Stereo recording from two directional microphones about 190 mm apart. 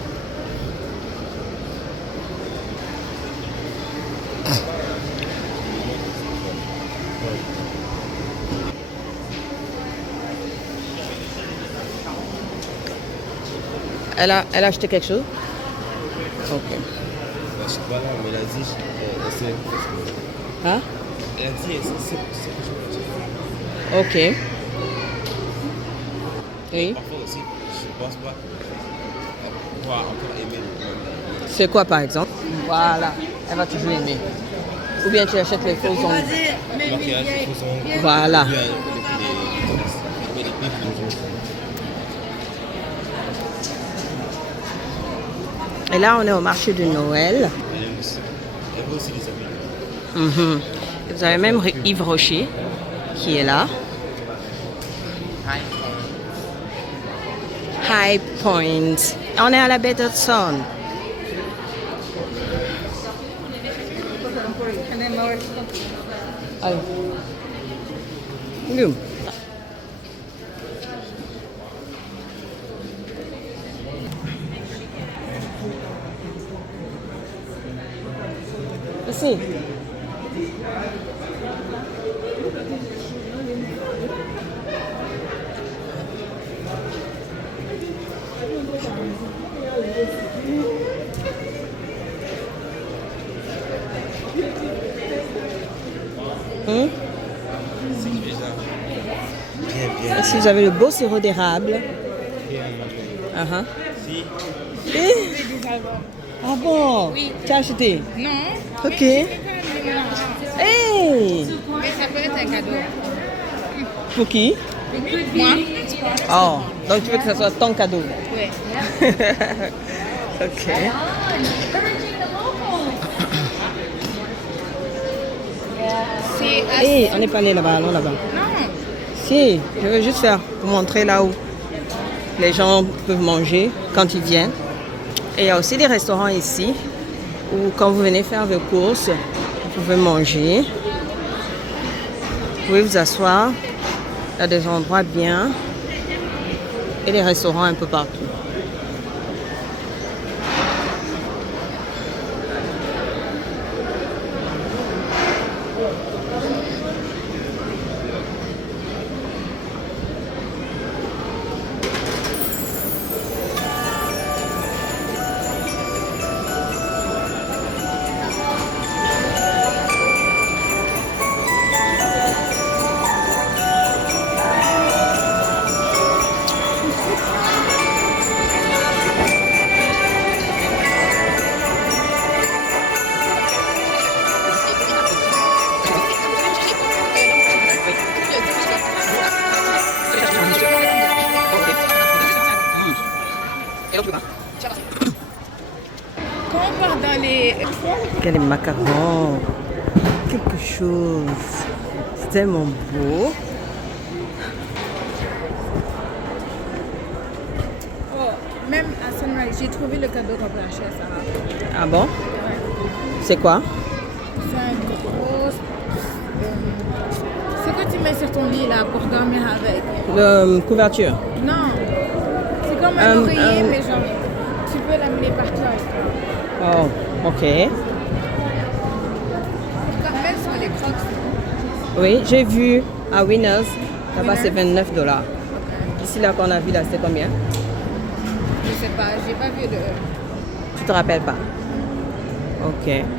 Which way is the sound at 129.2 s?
35° right (ahead or behind).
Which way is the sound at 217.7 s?
75° right (ahead or behind).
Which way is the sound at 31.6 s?
30° right (ahead or behind).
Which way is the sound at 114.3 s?
40° right (ahead or behind).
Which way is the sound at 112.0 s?
60° right (ahead or behind).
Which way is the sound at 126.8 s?
40° right (ahead or behind).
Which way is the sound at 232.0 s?
25° right (ahead or behind).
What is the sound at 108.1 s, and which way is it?
Speech, 60° right (ahead or behind).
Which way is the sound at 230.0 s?
55° right (ahead or behind).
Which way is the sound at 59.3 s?
10° right (ahead or behind).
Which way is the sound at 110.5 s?
25° right (ahead or behind).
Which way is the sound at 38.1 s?
30° right (ahead or behind).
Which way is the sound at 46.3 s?
15° right (ahead or behind).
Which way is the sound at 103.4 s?
30° right (ahead or behind).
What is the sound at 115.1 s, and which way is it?
A woman's voice, 55° right (ahead or behind).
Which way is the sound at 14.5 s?
15° left (ahead or behind).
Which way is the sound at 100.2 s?
35° right (ahead or behind).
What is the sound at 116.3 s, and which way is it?
Speech, 15° right (ahead or behind).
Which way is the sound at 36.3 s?
70° right (ahead or behind).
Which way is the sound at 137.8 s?
20° right (ahead or behind).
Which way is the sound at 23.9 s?
35° right (ahead or behind).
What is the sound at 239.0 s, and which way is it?
Speech, 60° right (ahead or behind).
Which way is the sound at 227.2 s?
30° right (ahead or behind).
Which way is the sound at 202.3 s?
10° right (ahead or behind).